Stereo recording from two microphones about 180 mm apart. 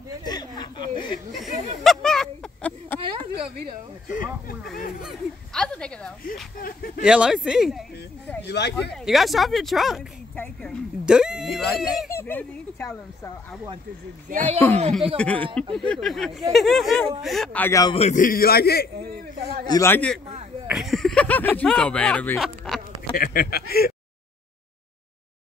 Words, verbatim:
I don't do a video. I'll take it though. Yeah, let me see. You like it? You gotta show off your truck. Take him. Do you? You like it? Lizzie, tell him so. I want this exact. Yeah, yeah, a bigger one. A bigger one. I got one. You like it? You like it? You so mad at me.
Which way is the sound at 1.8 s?
Centre (ahead or behind).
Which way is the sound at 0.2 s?
25° left (ahead or behind).